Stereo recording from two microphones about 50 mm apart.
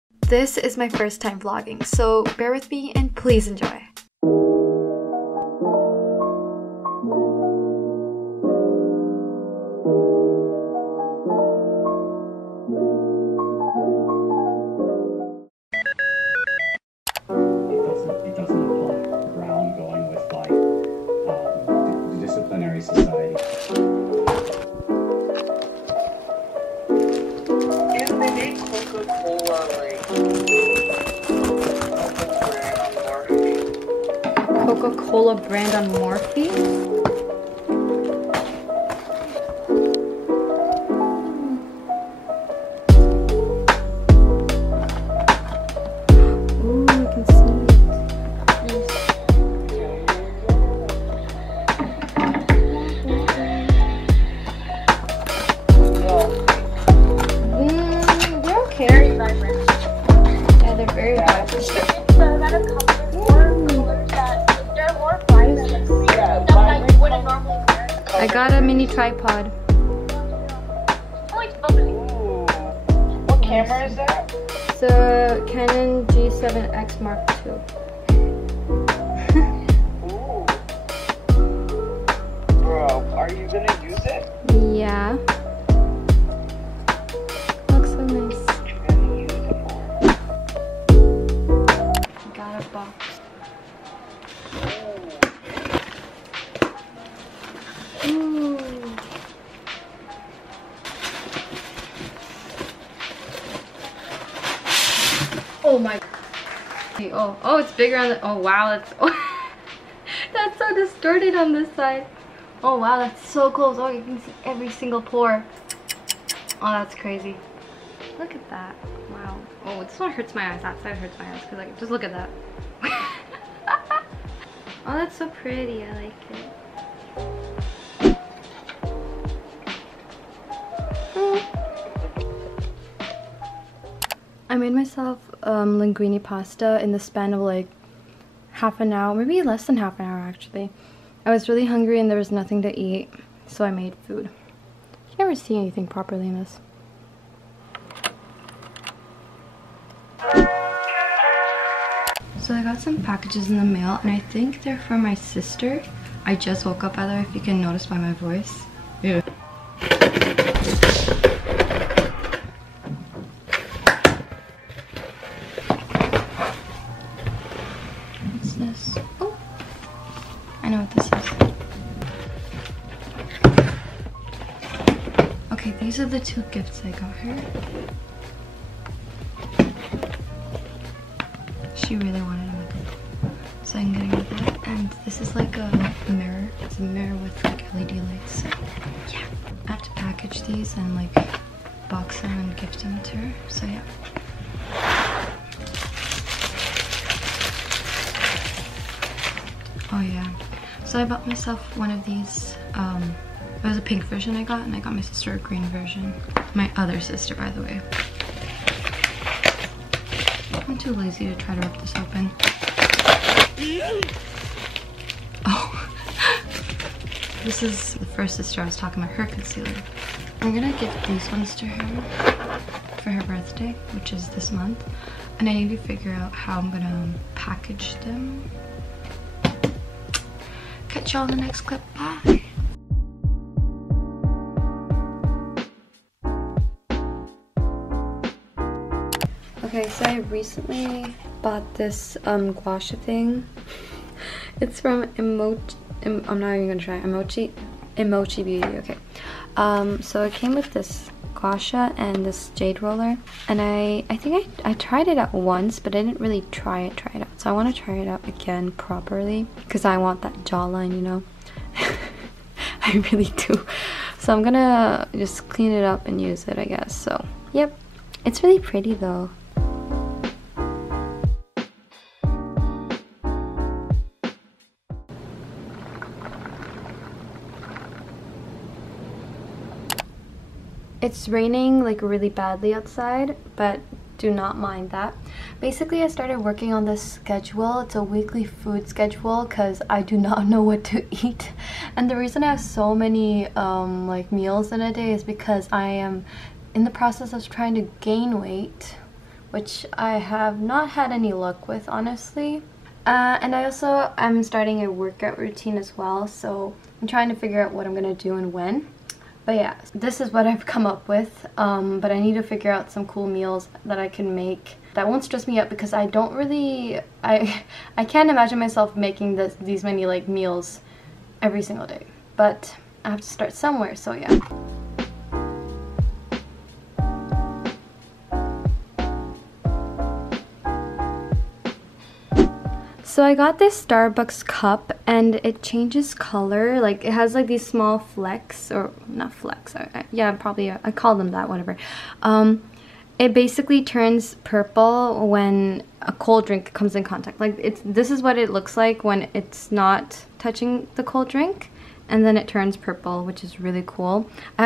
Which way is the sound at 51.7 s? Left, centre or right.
Centre.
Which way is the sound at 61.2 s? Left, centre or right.
Centre.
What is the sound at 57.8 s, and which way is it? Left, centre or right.
Music, centre.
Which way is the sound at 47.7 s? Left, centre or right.
Centre.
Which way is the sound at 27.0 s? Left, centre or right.
Centre.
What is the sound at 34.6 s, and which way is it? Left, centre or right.
Speech, centre.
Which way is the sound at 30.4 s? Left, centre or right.
Centre.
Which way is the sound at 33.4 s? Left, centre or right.
Centre.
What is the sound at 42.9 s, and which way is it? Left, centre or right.
Music, centre.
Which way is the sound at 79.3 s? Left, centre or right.
Centre.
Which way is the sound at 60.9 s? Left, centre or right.
Centre.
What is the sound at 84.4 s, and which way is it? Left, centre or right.
Music, centre.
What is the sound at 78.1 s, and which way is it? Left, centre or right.
Music, centre.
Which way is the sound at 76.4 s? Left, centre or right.
Centre.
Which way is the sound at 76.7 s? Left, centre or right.
Centre.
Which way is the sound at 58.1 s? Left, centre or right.
Centre.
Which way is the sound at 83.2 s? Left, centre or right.
Centre.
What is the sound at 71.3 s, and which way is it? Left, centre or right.
Music, centre.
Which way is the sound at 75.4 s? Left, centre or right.
Left.